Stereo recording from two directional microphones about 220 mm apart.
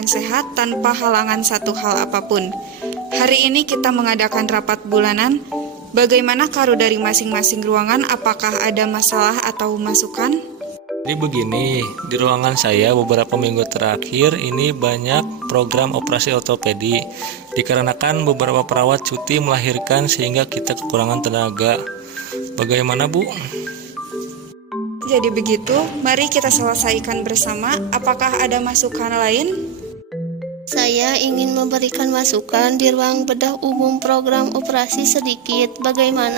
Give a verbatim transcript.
sehat tanpa halangan satu hal apapun. Hari ini kita mengadakan rapat bulanan. Bagaimana Karu dari masing-masing ruangan? Apakah ada masalah atau masukan? Jadi begini, di ruangan saya beberapa minggu terakhir ini banyak program operasi ortopedi. Dikarenakan beberapa perawat cuti melahirkan sehingga kita kekurangan tenaga. Bagaimana, Bu? Jadi begitu, mari kita selesaikan bersama. Apakah ada masukan lain? Saya ingin memberikan masukan di ruang bedah umum program operasi sedikit. Bagaimana?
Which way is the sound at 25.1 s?
40° right (ahead or behind).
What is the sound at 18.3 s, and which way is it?
A woman's voice, 50° right (ahead or behind).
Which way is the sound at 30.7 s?
50° right (ahead or behind).